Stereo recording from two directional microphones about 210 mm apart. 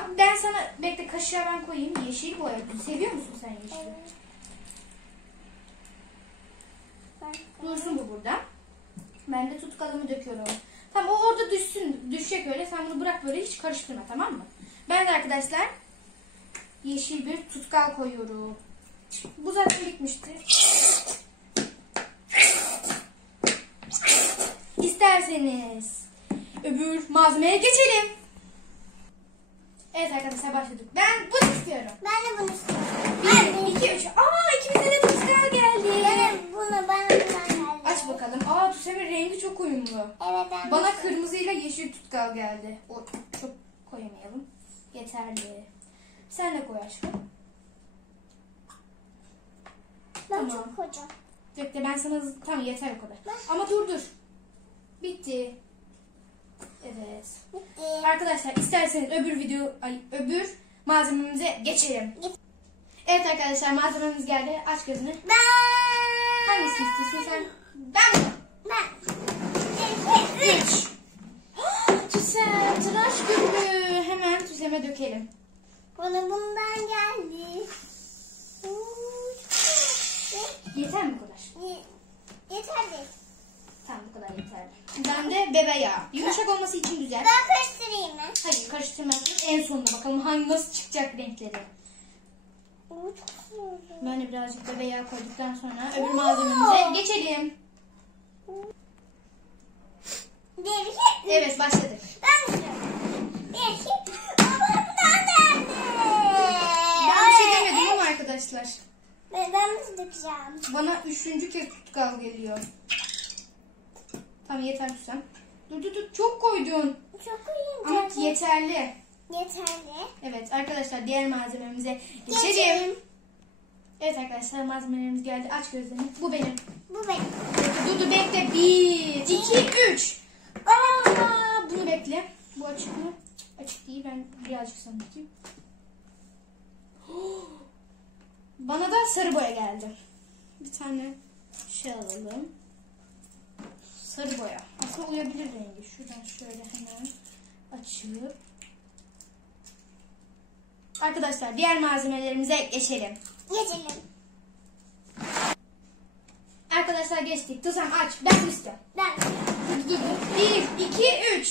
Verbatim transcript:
Ben sana bekle kaşığa ben koyayım. Yeşil boyadın. Seviyor musun sen yeşili? Evet. Dursun bu burada. Ben de tutkalımı döküyorum. Tamam o orada düşsün. Düşecek öyle. Sen bunu bırak böyle hiç karıştırma tamam mı? Ben de arkadaşlar yeşil bir tutkal koyuyorum. Bu zaten bitmişti. İsterseniz öbür malzemeye geçelim. Evet arkadaşlar başladık. Ben bunu istiyorum. Ben de bunu istiyorum. Bir, iki, üç. Aa ikimize de tutkal geldi. Ben bunu, bana bundan geldi. Aç bakalım. Aa Tusem'in rengi çok uyumlu. Evet ben Bana de. kırmızıyla yeşil tutkal geldi. O çok koyamayalım. Yeterli. Sen de koy aşkım. Ben tamam. çok koyacağım. Bekle ben sana tamam yeter o kadar. Ben... Ama dur dur. Bitti. Evet. Bitti. Arkadaşlar isterseniz öbür video ay öbür malzememize geçelim. Git. Evet arkadaşlar malzememiz geldi. Aç gözünü. Ben. Hangisini istiyorsun sen? Ben. Ben. Üç. Tüsem tıraş köpüğü. Hemen Tüsem'e dökelim. Bana bundan geldi. Yeter mi bu kadar? Yeterli. Tamam bu kadar yeterli. Ben de bebe yağı. Yumuşak olması için güzel. Ben karıştırayım mı? Hayır karıştırmazsın. En sonunda bakalım hangi nasıl çıkacak renkleri. Ben de birazcık bebe yağı koyduktan sonra öbür malzememize geçelim. Evet başladık. Ben de bir iki. Ama bundan geldi. Ben bir şey demedim ama arkadaşlar. Ben nasıl dökeceğim? Bana üçüncü kez tutkal geliyor. Tamam yeter Tüsem. Dur dur dur çok koydun. Çok koyayım. Ama yeterli. Yeterli. Evet arkadaşlar diğer malzememize geçelim. geçelim. Evet arkadaşlar malzemelerimiz geldi. Aç gözlerini. Bu benim. Bu benim. Dur dur bekle. Bir, iki, üç. Aa, bunu bekle. Bu açık mı? Açık değil. Ben birazcık sana bakayım. Bana da sarı boya geldi. Bir tane şey alalım. Sarı boya. Aslında uyabilir rengi. Şuradan şöyle hemen açıp. Arkadaşlar diğer malzemelerimize geçelim. Geçelim. Arkadaşlar geçtik. Tuzan aç. Ben istiyorum. Ben. Bir, iki, üç.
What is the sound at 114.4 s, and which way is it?
A woman's voice, 35° right (ahead or behind).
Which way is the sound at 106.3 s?
5° right (ahead or behind).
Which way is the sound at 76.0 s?
10° right (ahead or behind).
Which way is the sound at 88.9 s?
25° right (ahead or behind).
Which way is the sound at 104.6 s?
5° right (ahead or behind).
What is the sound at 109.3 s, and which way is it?
A child's voice, 10° right (ahead or behind).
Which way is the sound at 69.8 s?
5° right (ahead or behind).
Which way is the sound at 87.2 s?
10° right (ahead or behind).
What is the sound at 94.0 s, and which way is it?
A woman's voice, 30° right (ahead or behind).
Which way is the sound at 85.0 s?
30° right (ahead or behind).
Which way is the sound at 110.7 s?
35° right (ahead or behind).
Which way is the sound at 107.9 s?
30° right (ahead or behind).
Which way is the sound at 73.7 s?
30° right (ahead or behind).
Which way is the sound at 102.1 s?
10° right (ahead or behind).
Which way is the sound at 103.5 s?
5° right (ahead or behind).